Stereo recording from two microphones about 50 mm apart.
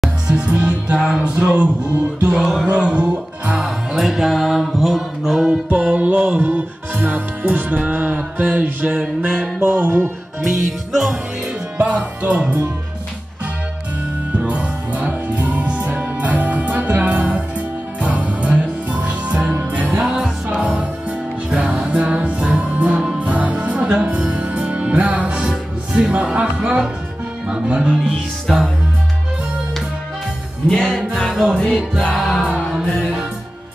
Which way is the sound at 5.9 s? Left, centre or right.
Right.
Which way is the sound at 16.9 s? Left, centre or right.
Right.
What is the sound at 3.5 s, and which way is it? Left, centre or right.
Music, centre.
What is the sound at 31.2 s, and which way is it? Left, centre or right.
Music, centre.